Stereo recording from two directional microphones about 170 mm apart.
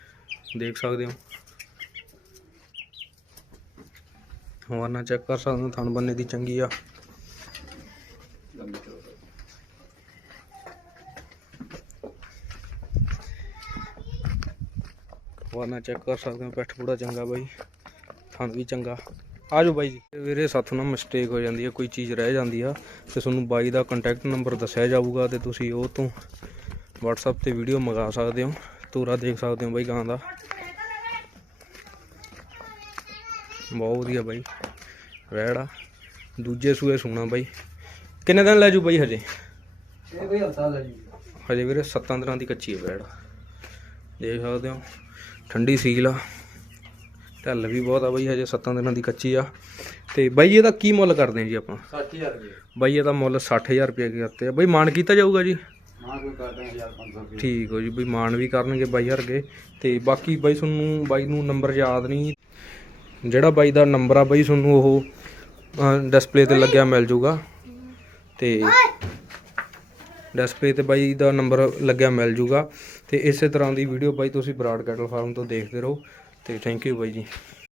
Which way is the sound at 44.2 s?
10° right (ahead or behind).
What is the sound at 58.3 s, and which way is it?
A man's voice, 10° right (ahead or behind).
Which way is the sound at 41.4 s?
15° right (ahead or behind).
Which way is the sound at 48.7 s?
15° left (ahead or behind).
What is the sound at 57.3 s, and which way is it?
Speech, 15° right (ahead or behind).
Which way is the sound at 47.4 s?
10° right (ahead or behind).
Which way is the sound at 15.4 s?
10° right (ahead or behind).